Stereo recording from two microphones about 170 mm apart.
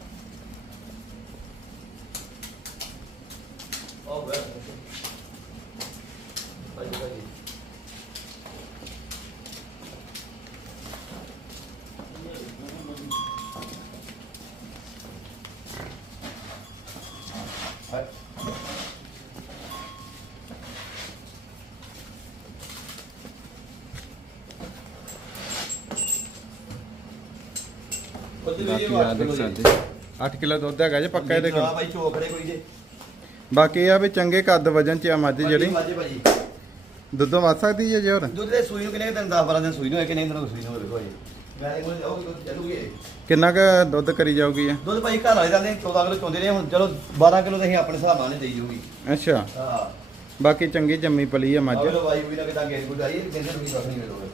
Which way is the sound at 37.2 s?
20° right (ahead or behind).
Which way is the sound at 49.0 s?
10° right (ahead or behind).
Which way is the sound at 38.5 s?
Centre (ahead or behind).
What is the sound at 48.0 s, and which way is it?
A man's voice, 60° right (ahead or behind).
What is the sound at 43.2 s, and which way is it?
A man's voice, 15° right (ahead or behind).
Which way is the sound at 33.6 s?
10° right (ahead or behind).